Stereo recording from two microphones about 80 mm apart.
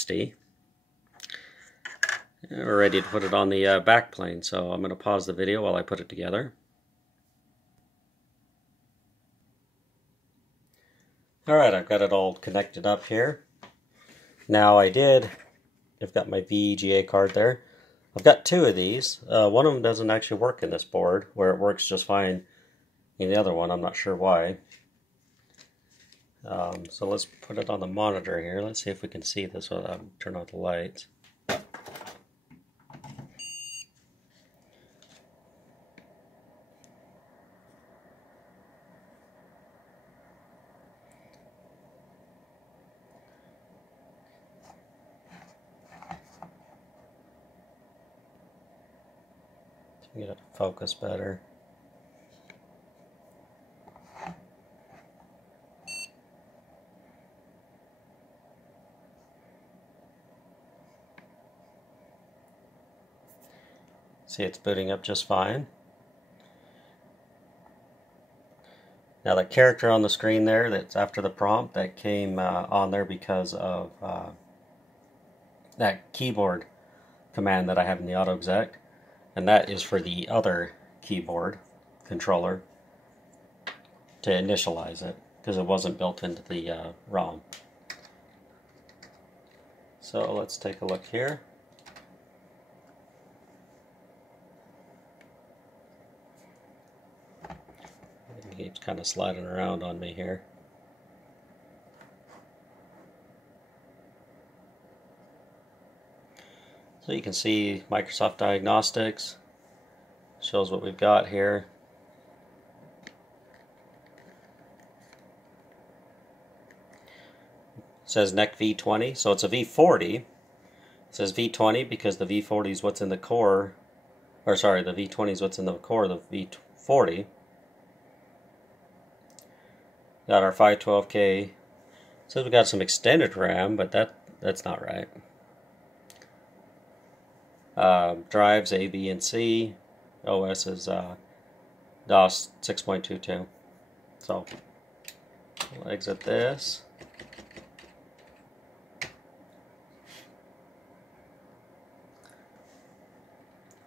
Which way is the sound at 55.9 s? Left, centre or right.
Centre.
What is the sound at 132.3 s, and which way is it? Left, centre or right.
Speech, centre.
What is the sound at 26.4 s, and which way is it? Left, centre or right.
Speech, left.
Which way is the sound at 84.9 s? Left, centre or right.
Left.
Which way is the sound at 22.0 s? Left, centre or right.
Left.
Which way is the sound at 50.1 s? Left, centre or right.
Centre.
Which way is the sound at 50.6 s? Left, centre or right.
Left.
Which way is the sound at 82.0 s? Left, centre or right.
Centre.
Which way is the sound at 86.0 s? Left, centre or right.
Centre.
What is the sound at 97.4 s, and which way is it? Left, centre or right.
Vehicle, centre.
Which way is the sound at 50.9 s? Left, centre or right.
Centre.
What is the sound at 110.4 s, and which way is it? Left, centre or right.
Speech, centre.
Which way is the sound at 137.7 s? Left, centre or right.
Centre.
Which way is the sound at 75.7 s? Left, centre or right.
Centre.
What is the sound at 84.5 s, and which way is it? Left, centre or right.
Speech, centre.